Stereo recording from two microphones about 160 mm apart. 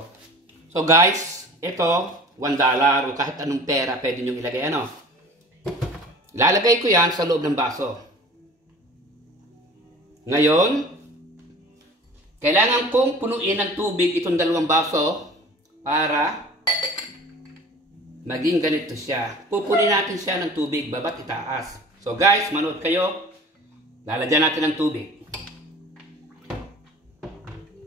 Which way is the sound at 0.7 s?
20° right (ahead or behind).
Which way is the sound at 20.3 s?
20° right (ahead or behind).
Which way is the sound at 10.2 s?
20° right (ahead or behind).